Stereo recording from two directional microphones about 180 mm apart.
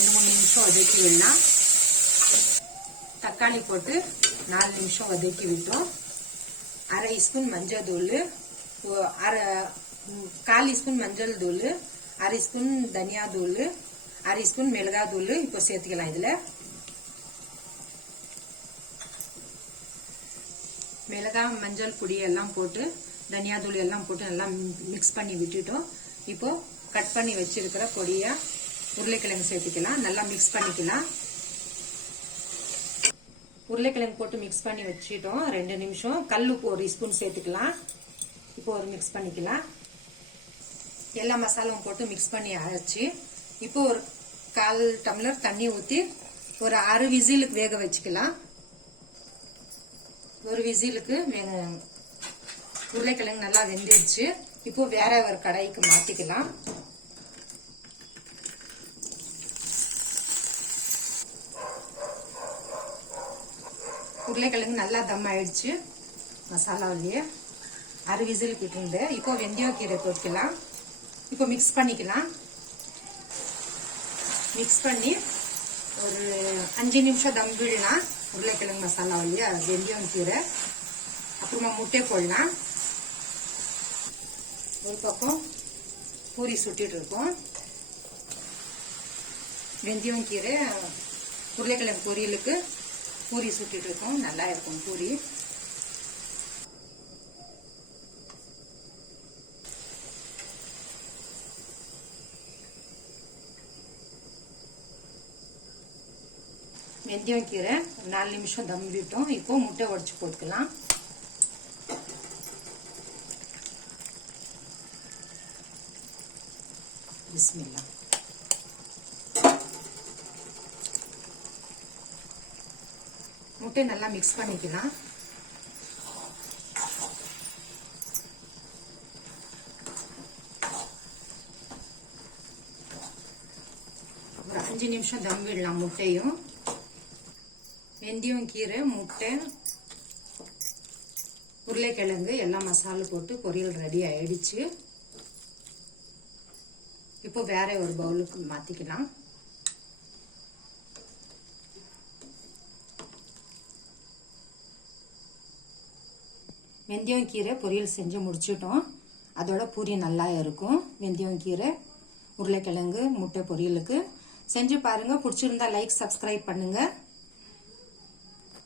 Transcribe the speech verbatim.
ரெண்டு மூணு நிமிஷம் வதக்கி விடலாம். தக்காளி போட்டு நாலு நிமிஷம் வதக்கி விட்டோம். அரை ஸ்பூன் மஞ்சள் தூள், அரை கால் ஸ்பூன் மஞ்சள் தூள், அரை ஸ்பூன் தனியா தூள், அரை ஸ்பூன் மிளகாய் தூள் இப்போ சேர்த்துக்கலாம். இதுல மிளகாய் மஞ்சள் பொடி எல்லாம் போட்டு தனியா தூள் எல்லாம் போட்டு நல்லா மிக்ஸ் பண்ணி விட்டுட்டோம். இப்போ கட் பண்ணி வச்சிருக்கிற பொடிய உருளைக்கிழங்கு சேர்த்துக்கலாம். நல்லா மிக்ஸ் பண்ணிக்கலாம். உருளைக்கிழங்கு போட்டு மிக்ஸ் பண்ணி வச்சுட்டோம் ரெண்டு நிமிஷம். கல் உப்பு ஒரு ஸ்பூன் சேர்த்துக்கலாம். இப்போ ஒரு மிக்ஸ் பண்ணிக்கலாம். எல்லா மசாலாவும் போட்டு மிக்ஸ் பண்ணி ஆச்சு. இப்போ ஒரு கால் டம்ளர் தண்ணி ஊற்றி ஒரு ஆறு விசிலுக்கு வேக வச்சுக்கலாம். ஒரு விசிலுக்கு உருளைக்கிழங்கு நல்லா வெந்துடுச்சு. இப்போ வேற ஒரு கடாய்க்கு மாத்திக்கலாம். உருளைக்கிழங்கு நல்லா தம் ஆயிடுச்சு. மசாலாவிலேயே அரை விசிலுக்கு விட்டு இப்போ வெந்தய கீரை போட்டுக்கலாம். இப்போ மிக்ஸ் பண்ணிக்கலாம். மிக்ஸ் பண்ணி ஒரு அஞ்சு நிமிஷம் தம் விடலாம். உருளைக்கிழங்கு மசாலாவிலேயே வெந்தயம் கீரை, அப்புறமா முட்டை போடலாம். ஒரு பக்கம் பூரி சுட்டிட்டு இருக்கோம். வெந்தயம் கீரை உருளைக்கிழங்கு பொரியலுக்கு பூரி சுட்டிட்டு இருக்கோம். நல்லா இருக்கும் பூரி. வெந்தயம் கீரை நாலு நிமிஷம் தம் விட்டோம். இப்போ முட்டை உடைச்சு போட்டுக்கலாம். பிஸ்மில்லா. முட்டை நல்லா மிக்ஸ் பண்ணிக்கலாம். ஒரு அஞ்சு நிமிஷம் தம் விடலாம் முட்டையும். வெந்தயம் கீரை, முட்டை, உருளைக்கிழங்கு எல்லாம் மசாலா போட்டு பொரியல் ரெடி ஆயிடுச்சு. இப்போ வேற ஒரு பவுலுக்கு மாத்திக்கலாம். வெந்தயம் கீரை பொரியல் செஞ்சு முடிச்சிட்டோம். அதோட பூரி நல்லா இருக்கும். வெந்தயம் கீரை, உருளைக்கிழங்கு, முட்டை பொரியலுக்கு செஞ்சு பாருங்க. பிடிச்சிருந்தா லைக், சப்ஸ்கிரைப் பண்ணுங்க.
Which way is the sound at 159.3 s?
35° left (ahead or behind).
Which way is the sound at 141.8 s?
60° right (ahead or behind).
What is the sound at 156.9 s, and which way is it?
Speech, 45° left (ahead or behind).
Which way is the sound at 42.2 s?
50° right (ahead or behind).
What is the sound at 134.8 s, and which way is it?
A woman's voice, 75° right (ahead or behind).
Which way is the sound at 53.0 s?
75° right (ahead or behind).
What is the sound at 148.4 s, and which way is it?
Speech, 60° right (ahead or behind).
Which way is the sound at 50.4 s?
55° right (ahead or behind).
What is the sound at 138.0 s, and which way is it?
Speech, 55° right (ahead or behind).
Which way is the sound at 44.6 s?
55° right (ahead or behind).